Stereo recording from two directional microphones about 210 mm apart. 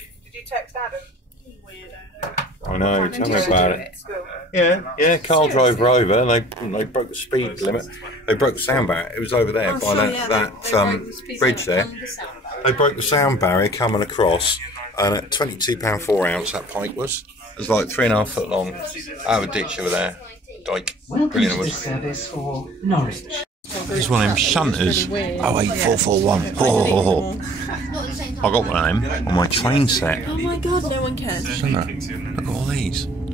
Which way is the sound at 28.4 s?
10° left (ahead or behind).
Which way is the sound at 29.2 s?
20° left (ahead or behind).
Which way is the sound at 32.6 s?
Centre (ahead or behind).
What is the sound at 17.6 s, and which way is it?
Speech, 10° left (ahead or behind).